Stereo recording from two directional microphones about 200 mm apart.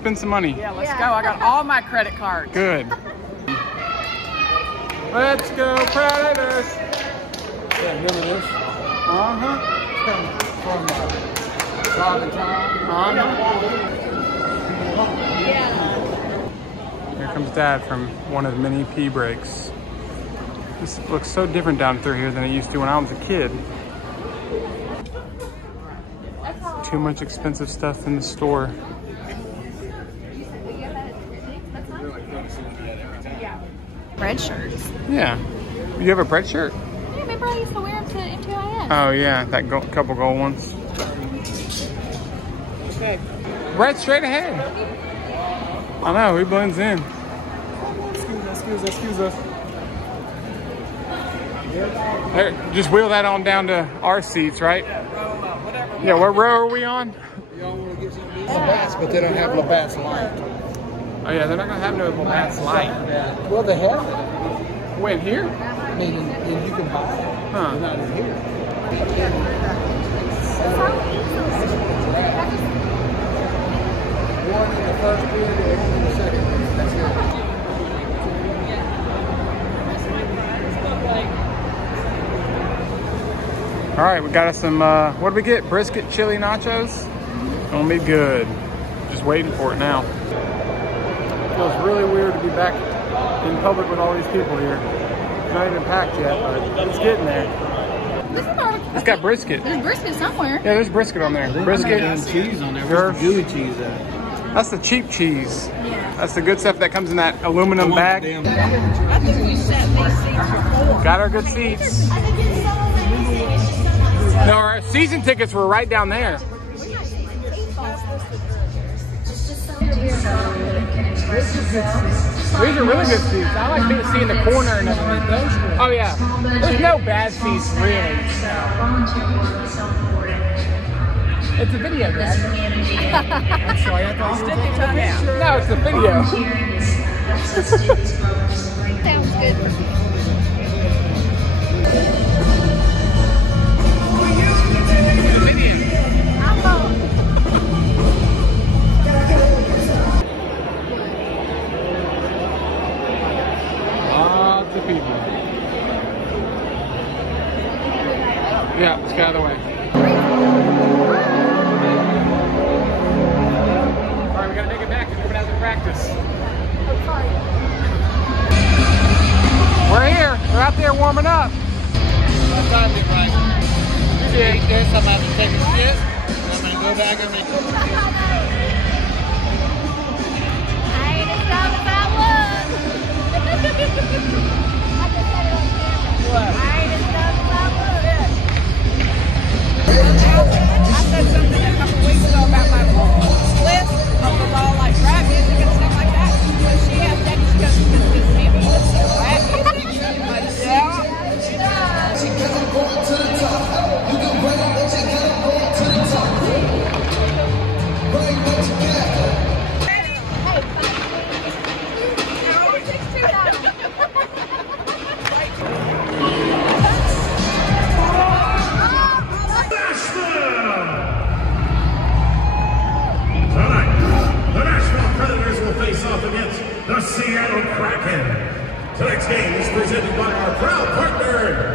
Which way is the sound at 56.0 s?
10° right (ahead or behind).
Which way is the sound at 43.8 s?
5° right (ahead or behind).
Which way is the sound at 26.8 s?
10° right (ahead or behind).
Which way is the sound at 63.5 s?
30° left (ahead or behind).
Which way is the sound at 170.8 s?
5° right (ahead or behind).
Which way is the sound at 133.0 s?
Centre (ahead or behind).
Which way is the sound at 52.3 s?
Centre (ahead or behind).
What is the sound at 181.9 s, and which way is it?
Music, 5° left (ahead or behind).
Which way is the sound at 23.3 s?
10° right (ahead or behind).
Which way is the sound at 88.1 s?
5° right (ahead or behind).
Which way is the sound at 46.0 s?
Centre (ahead or behind).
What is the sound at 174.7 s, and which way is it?
Speech, 50° right (ahead or behind).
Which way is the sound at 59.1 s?
50° left (ahead or behind).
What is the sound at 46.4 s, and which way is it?
A man's voice, centre (ahead or behind).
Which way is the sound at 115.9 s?
10° right (ahead or behind).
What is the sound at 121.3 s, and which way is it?
Speech, centre (ahead or behind).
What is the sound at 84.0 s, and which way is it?
Speech, 10° right (ahead or behind).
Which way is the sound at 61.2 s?
Centre (ahead or behind).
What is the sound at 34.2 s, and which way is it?
Speech, centre (ahead or behind).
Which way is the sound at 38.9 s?
20° right (ahead or behind).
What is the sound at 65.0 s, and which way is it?
A man's voice, 5° left (ahead or behind).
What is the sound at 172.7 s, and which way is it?
Music, 50° right (ahead or behind).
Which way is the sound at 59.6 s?
35° left (ahead or behind).